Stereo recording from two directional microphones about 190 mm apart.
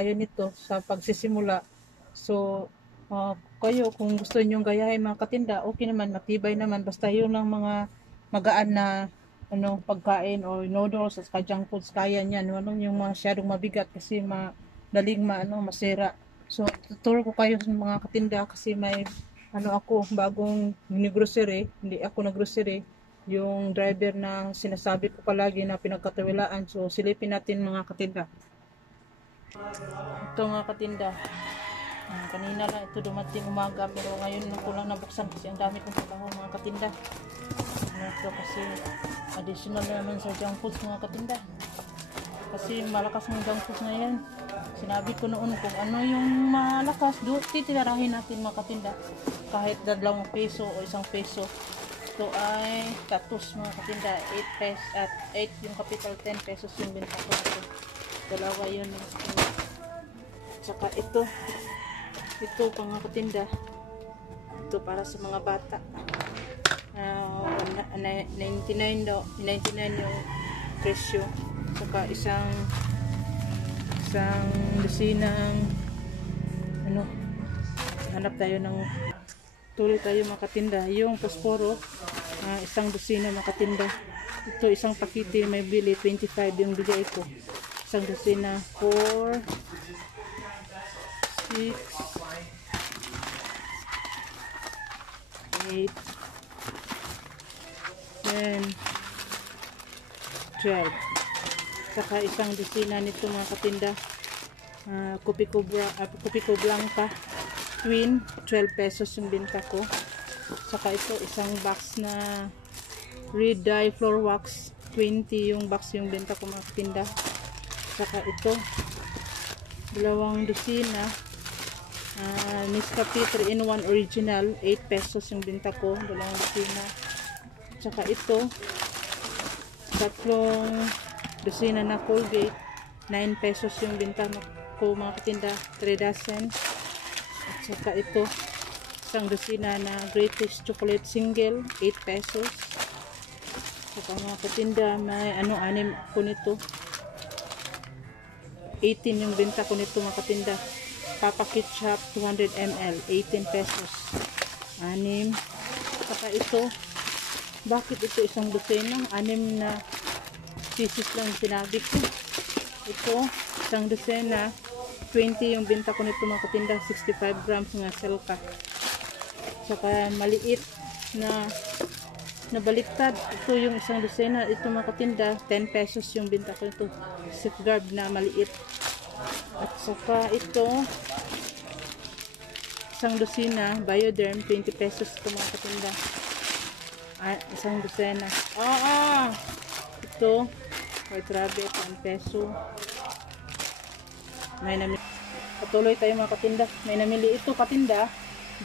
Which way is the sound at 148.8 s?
40° left (ahead or behind).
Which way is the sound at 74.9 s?
50° left (ahead or behind).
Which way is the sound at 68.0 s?
45° left (ahead or behind).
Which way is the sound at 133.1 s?
45° left (ahead or behind).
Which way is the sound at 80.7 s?
50° left (ahead or behind).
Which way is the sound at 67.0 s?
45° left (ahead or behind).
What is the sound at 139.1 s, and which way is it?
Speech, 45° left (ahead or behind).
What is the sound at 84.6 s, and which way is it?
Speech, 45° left (ahead or behind).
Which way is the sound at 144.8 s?
45° left (ahead or behind).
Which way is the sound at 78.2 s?
50° left (ahead or behind).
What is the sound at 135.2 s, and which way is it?
Speech, 40° left (ahead or behind).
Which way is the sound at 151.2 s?
40° left (ahead or behind).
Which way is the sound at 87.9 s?
45° left (ahead or behind).